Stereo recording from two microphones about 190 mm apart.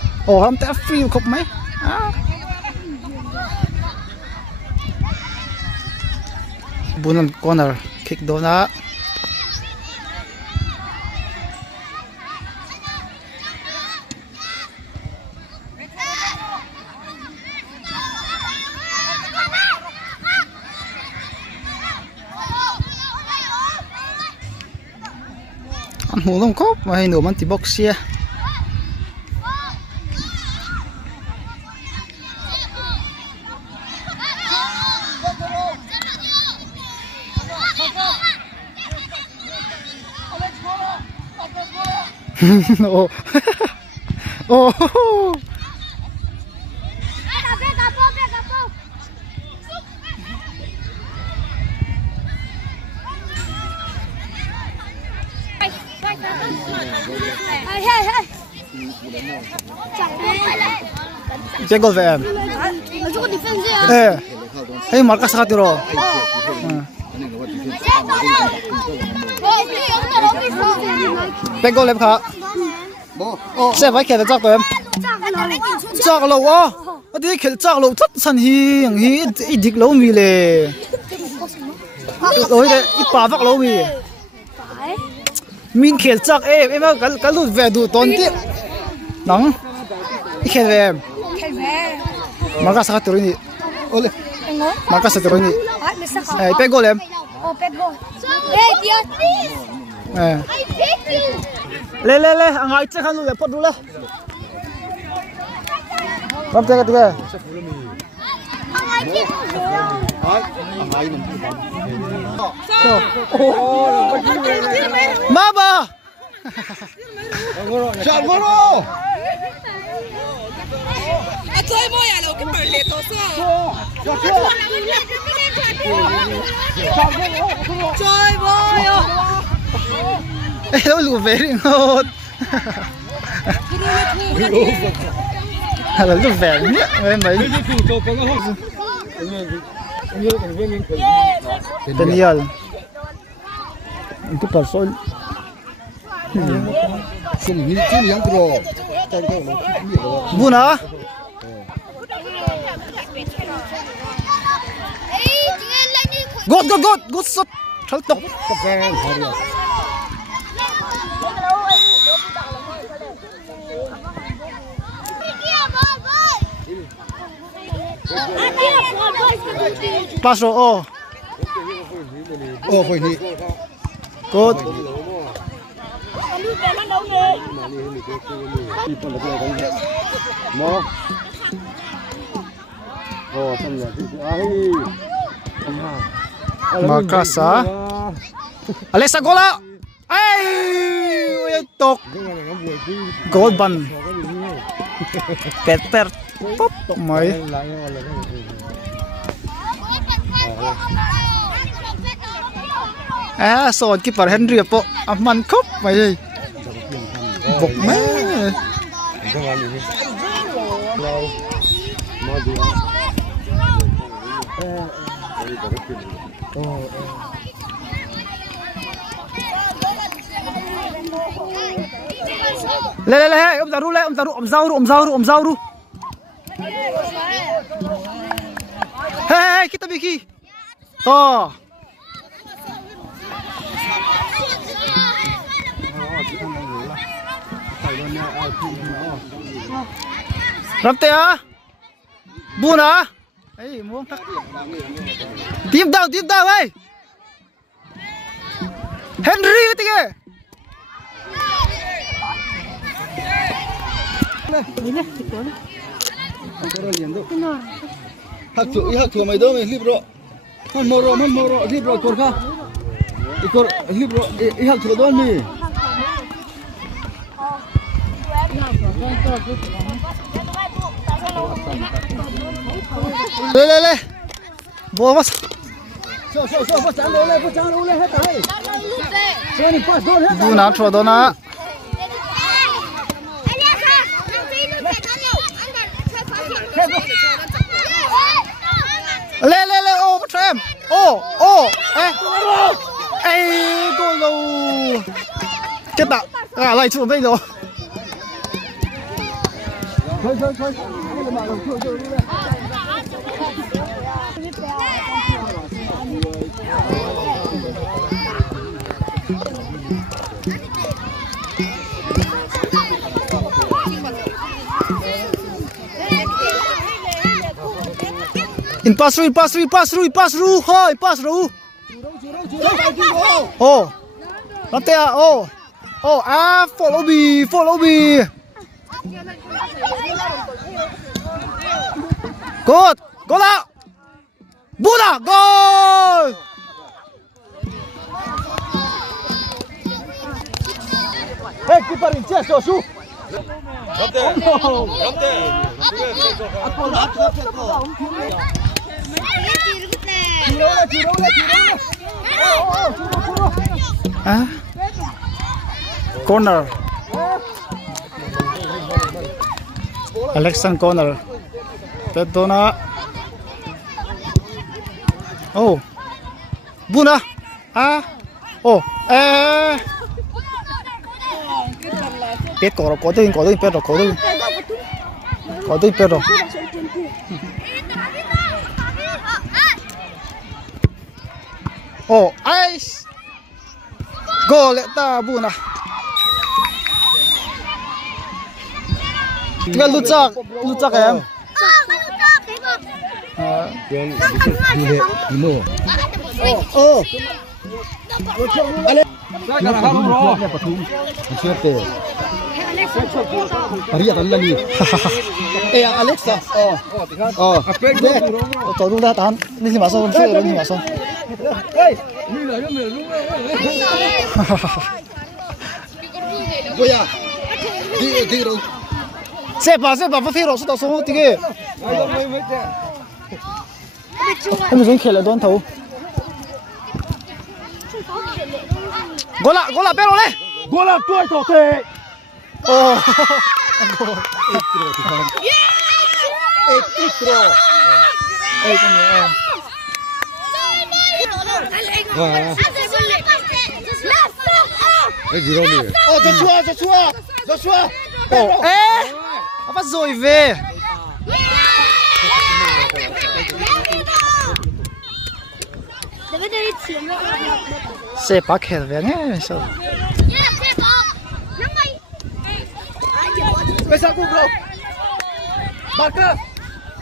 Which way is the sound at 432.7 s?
15° right (ahead or behind).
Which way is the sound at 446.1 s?
45° left (ahead or behind).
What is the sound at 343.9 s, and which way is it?
Speech, 40° right (ahead or behind).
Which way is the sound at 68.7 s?
50° right (ahead or behind).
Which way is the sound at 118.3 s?
75° right (ahead or behind).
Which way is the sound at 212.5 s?
40° right (ahead or behind).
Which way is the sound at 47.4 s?
45° right (ahead or behind).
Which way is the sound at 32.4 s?
20° right (ahead or behind).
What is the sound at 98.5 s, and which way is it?
A child's voice, 30° right (ahead or behind).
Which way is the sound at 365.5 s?
5° left (ahead or behind).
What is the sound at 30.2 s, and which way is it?
Children playing, centre (ahead or behind).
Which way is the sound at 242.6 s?
10° right (ahead or behind).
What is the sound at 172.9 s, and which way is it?
Speech, 55° left (ahead or behind).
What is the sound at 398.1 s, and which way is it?
A child's voice, 45° right (ahead or behind).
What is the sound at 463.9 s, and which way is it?
Speech, 55° left (ahead or behind).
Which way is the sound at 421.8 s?
40° right (ahead or behind).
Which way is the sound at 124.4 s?
55° right (ahead or behind).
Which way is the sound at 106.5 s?
15° right (ahead or behind).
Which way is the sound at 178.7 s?
30° right (ahead or behind).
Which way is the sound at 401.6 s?
35° left (ahead or behind).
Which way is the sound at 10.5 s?
35° right (ahead or behind).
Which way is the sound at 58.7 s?
50° right (ahead or behind).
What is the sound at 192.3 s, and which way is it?
Speech, 45° left (ahead or behind).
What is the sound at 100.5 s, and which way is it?
A child's voice, 40° right (ahead or behind).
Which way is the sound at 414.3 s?
10° right (ahead or behind).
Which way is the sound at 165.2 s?
30° right (ahead or behind).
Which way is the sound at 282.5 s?
50° right (ahead or behind).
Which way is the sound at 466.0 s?
55° left (ahead or behind).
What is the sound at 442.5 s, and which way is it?
Chatter, 60° right (ahead or behind).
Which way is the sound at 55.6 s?
55° right (ahead or behind).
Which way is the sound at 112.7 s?
70° right (ahead or behind).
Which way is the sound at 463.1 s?
35° right (ahead or behind).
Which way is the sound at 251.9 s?
45° right (ahead or behind).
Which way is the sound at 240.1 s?
60° right (ahead or behind).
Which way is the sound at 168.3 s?
35° right (ahead or behind).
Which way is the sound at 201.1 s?
45° right (ahead or behind).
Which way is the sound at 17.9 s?
5° left (ahead or behind).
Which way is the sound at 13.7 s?
30° right (ahead or behind).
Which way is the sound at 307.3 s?
45° right (ahead or behind).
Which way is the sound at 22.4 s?
20° right (ahead or behind).